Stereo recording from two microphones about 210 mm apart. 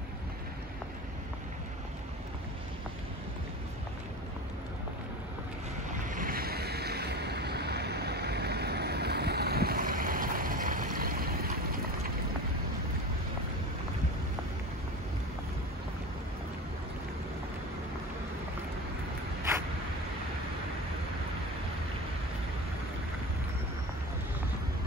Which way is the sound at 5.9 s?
35° right (ahead or behind).